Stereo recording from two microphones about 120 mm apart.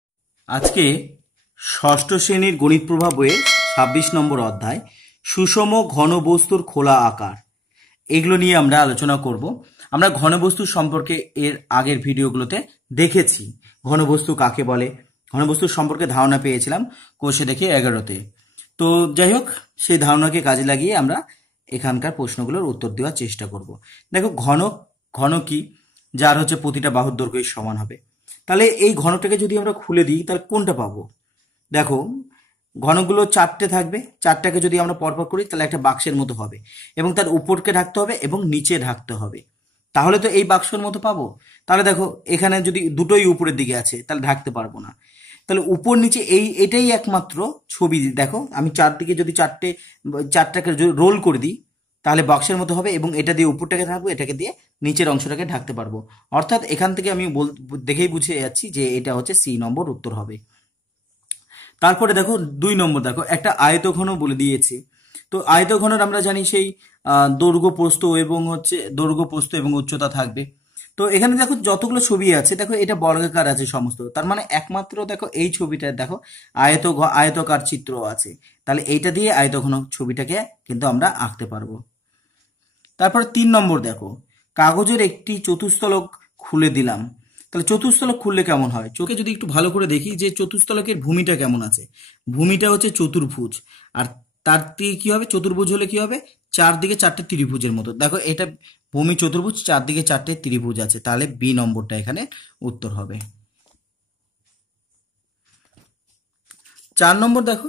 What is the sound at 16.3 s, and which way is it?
Speech, 10° left (ahead or behind).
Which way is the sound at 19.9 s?
25° left (ahead or behind).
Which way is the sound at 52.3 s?
30° left (ahead or behind).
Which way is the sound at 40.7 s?
20° left (ahead or behind).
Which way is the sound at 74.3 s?
10° left (ahead or behind).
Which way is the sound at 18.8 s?
40° left (ahead or behind).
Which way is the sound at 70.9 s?
20° left (ahead or behind).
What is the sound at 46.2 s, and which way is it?
Speech, 10° left (ahead or behind).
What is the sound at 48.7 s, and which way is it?
A man's voice, 30° left (ahead or behind).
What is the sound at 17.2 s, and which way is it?
Speech, 25° left (ahead or behind).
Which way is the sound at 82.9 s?
30° left (ahead or behind).